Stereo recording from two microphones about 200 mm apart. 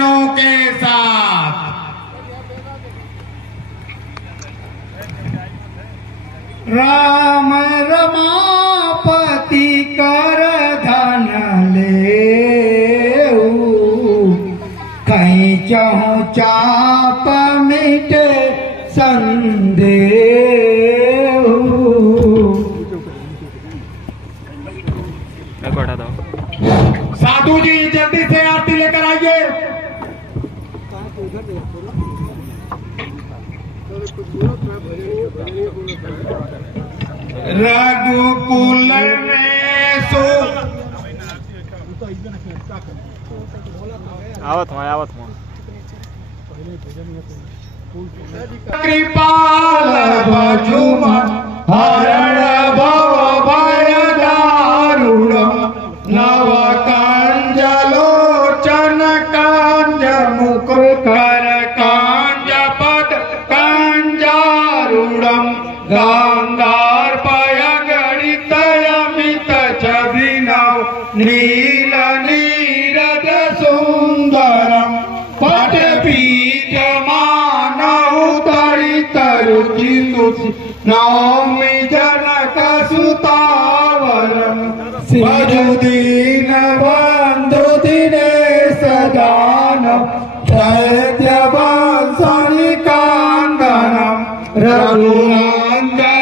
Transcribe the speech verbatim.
के साथ राम रमापति कर धन ले कहीं चाहूं चाप मिटे संदेह साधु जी जल्दी से आरती लेकर आइए। रघुकुल में सो आवत हूँ आवत हूँ कृपाल भजुमन हरण भव भय दारुण नव कांजलोचन कांज मुख कर कांज पद कांजारूढ़म गंगार्पय गणित अमित छविनव नील नीरद सुंदरम पट पीठ मानव तड़ित रुचि सुचि नौमि जनक सुतावरम सिजुदीन बंधु दिनेश दानव दैत्य वंशनिकांदनम रघुनाथ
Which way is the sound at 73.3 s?
50° right (ahead or behind).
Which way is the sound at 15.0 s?
15° left (ahead or behind).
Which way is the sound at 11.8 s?
20° left (ahead or behind).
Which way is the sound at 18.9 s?
25° left (ahead or behind).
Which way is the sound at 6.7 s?
15° left (ahead or behind).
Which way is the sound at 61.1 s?
Centre (ahead or behind).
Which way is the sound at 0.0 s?
25° left (ahead or behind).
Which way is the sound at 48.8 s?
5° left (ahead or behind).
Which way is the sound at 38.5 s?
20° left (ahead or behind).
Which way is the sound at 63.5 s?
5° left (ahead or behind).